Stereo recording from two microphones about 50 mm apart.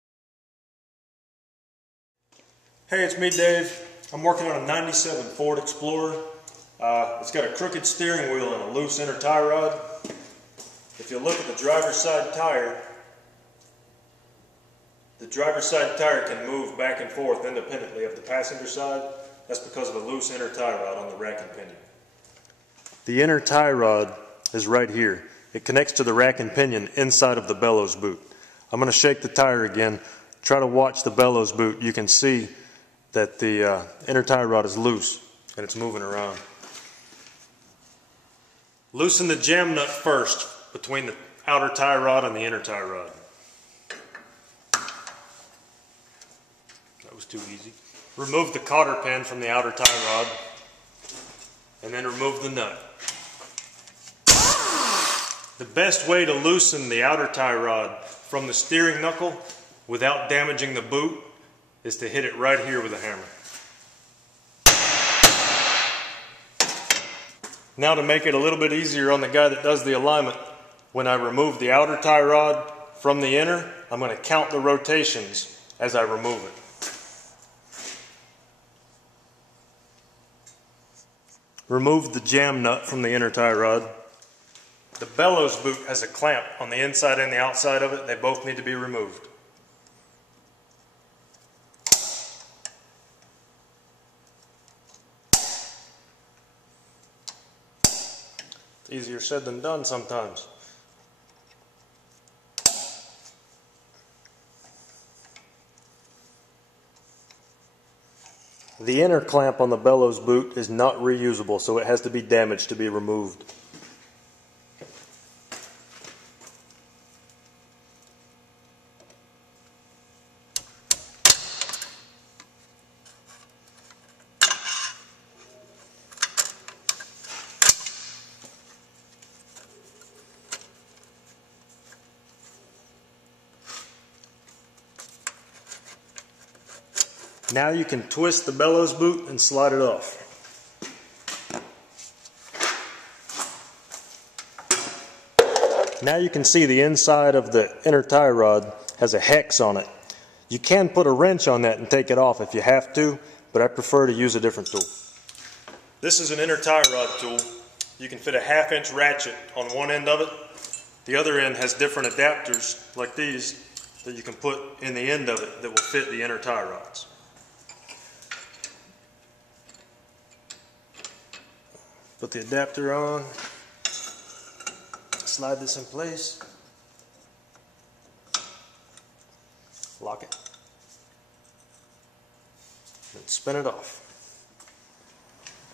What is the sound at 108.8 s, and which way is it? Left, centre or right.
Speech, left.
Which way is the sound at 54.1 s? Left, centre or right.
Centre.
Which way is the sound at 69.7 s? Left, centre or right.
Left.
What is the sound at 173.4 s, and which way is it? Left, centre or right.
Stir, centre.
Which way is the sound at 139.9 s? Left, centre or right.
Left.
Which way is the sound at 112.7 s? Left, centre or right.
Left.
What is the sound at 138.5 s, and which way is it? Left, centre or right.
A man's voice, left.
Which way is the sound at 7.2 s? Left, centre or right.
Centre.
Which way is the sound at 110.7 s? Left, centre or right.
Left.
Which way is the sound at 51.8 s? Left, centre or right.
Right.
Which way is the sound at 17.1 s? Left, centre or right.
Centre.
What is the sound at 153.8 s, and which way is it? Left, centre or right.
A man's voice, left.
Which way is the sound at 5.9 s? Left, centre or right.
Centre.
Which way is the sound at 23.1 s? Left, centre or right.
Left.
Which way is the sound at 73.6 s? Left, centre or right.
Centre.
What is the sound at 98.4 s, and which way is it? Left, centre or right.
Speech, left.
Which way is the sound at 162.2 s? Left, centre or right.
Centre.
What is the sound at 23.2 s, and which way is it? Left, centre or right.
A man's voice, left.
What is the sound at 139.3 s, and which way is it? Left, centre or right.
Speech, left.